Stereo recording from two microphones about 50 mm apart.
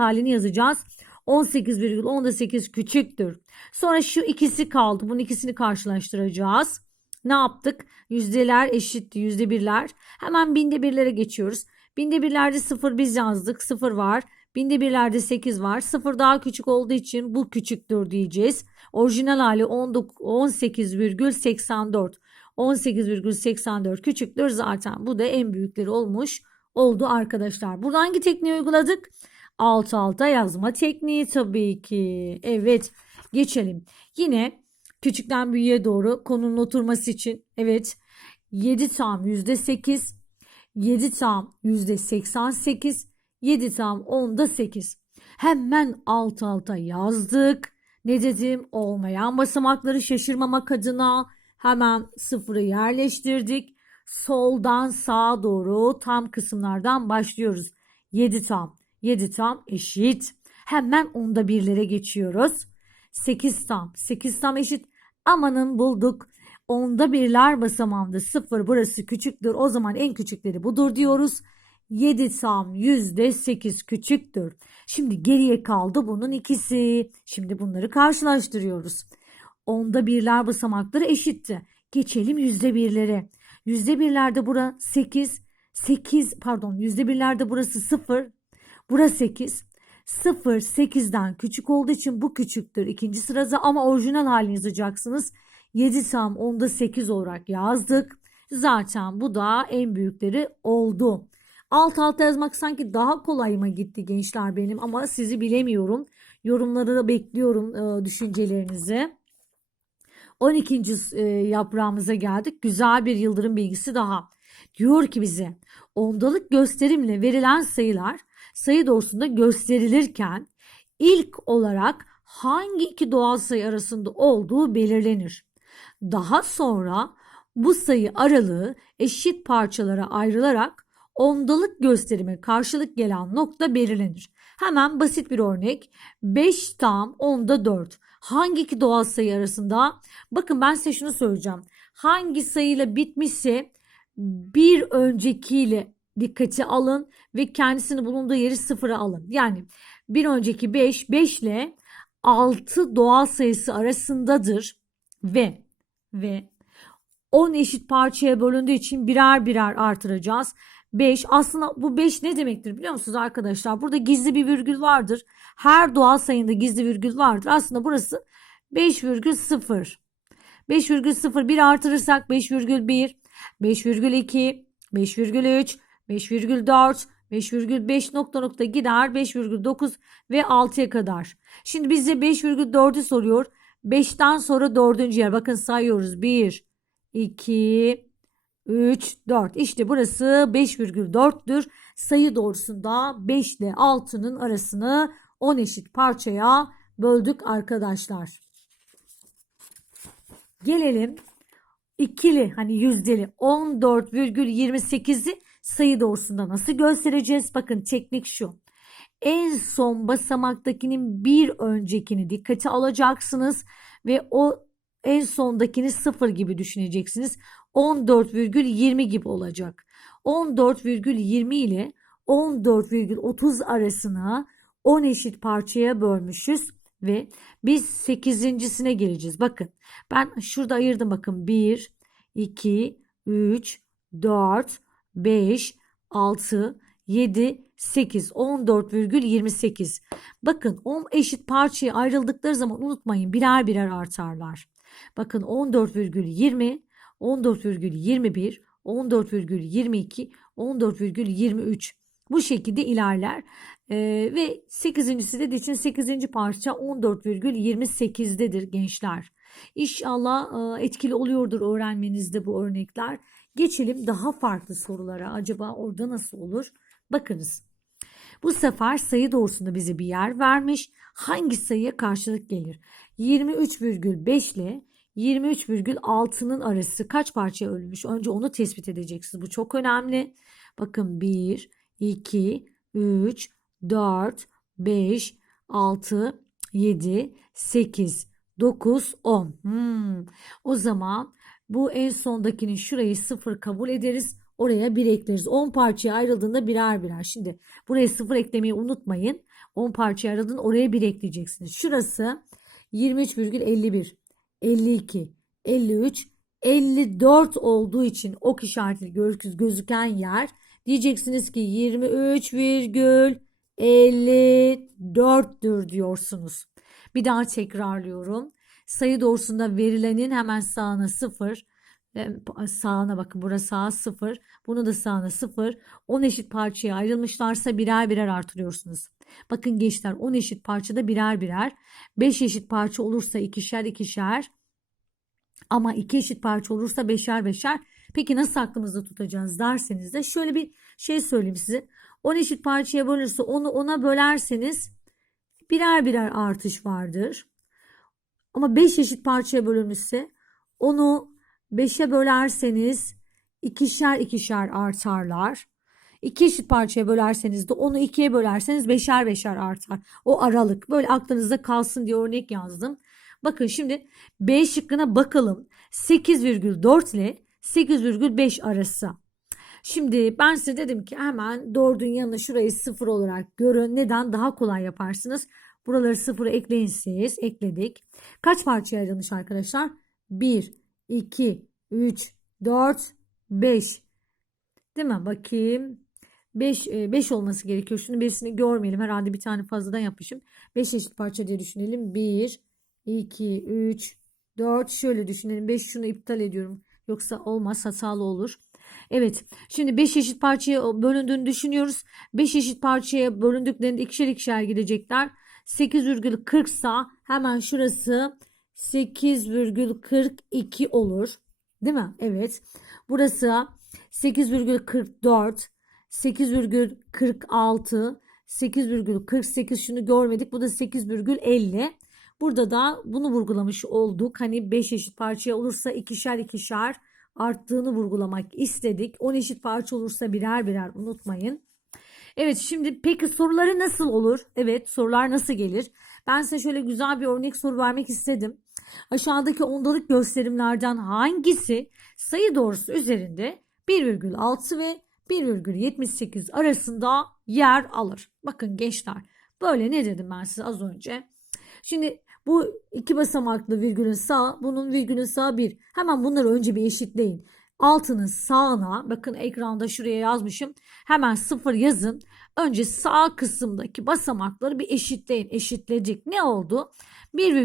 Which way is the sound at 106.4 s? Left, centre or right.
Left.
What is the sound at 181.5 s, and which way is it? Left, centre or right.
A woman's voice, right.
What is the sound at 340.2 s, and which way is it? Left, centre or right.
A woman's voice, left.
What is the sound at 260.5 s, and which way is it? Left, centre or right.
Speech, centre.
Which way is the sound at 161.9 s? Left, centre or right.
Centre.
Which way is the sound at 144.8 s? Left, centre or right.
Left.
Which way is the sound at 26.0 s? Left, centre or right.
Centre.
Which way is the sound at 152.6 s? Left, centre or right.
Left.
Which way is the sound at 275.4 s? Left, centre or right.
Left.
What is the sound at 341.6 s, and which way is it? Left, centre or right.
A woman's voice, left.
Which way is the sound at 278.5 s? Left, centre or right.
Centre.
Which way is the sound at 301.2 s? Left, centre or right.
Left.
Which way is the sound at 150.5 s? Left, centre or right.
Centre.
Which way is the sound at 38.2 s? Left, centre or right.
Left.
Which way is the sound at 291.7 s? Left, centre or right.
Left.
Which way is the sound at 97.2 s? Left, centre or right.
Left.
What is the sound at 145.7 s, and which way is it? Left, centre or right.
A woman's voice, centre.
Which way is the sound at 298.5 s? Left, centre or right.
Left.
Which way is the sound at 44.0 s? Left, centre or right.
Left.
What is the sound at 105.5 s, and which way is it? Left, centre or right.
A woman's voice, centre.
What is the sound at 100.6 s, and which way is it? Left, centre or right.
A woman's voice, left.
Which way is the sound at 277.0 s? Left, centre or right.
Centre.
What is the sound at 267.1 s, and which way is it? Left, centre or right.
A woman's voice, left.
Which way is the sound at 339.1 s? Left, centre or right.
Left.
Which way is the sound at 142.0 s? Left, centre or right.
Centre.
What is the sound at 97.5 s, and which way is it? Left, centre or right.
A woman's voice, left.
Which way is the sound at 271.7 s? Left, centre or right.
Centre.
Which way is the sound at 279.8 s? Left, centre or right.
Centre.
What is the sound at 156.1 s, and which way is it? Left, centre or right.
Speech, centre.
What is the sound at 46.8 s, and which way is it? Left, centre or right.
Speech, centre.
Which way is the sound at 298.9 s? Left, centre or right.
Left.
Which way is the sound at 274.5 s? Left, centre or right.
Centre.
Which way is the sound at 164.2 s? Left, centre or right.
Right.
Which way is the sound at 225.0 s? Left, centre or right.
Left.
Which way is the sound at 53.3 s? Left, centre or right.
Left.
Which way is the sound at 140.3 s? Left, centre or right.
Centre.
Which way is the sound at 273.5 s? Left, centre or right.
Left.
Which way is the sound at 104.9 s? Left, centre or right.
Left.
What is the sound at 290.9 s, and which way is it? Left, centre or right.
Speech, left.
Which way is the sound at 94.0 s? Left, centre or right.
Left.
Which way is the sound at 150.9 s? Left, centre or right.
Left.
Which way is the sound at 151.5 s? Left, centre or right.
Centre.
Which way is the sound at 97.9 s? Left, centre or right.
Left.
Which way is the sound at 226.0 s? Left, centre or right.
Left.